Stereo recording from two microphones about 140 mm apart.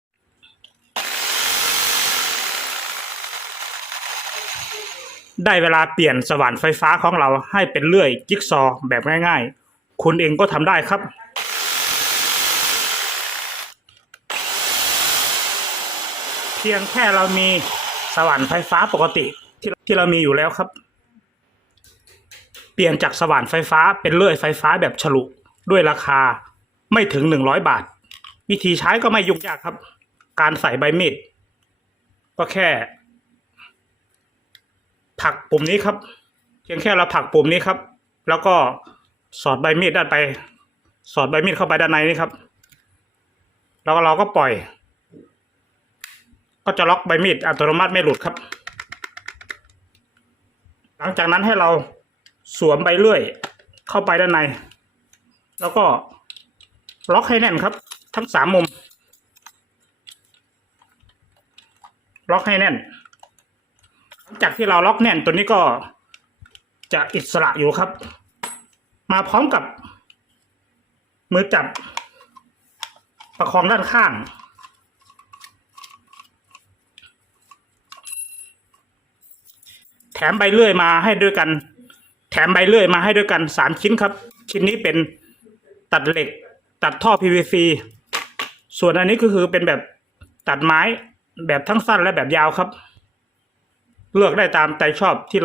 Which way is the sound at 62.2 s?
20° right (ahead or behind).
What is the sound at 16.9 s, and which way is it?
Speech, 20° right (ahead or behind).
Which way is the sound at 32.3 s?
5° right (ahead or behind).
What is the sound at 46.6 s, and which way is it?
Speech, centre (ahead or behind).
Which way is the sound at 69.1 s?
30° right (ahead or behind).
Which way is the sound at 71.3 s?
25° right (ahead or behind).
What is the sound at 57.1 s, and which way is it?
Speech, 25° right (ahead or behind).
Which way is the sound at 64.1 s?
15° right (ahead or behind).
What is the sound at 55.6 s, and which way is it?
Speech, 35° right (ahead or behind).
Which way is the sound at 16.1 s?
30° right (ahead or behind).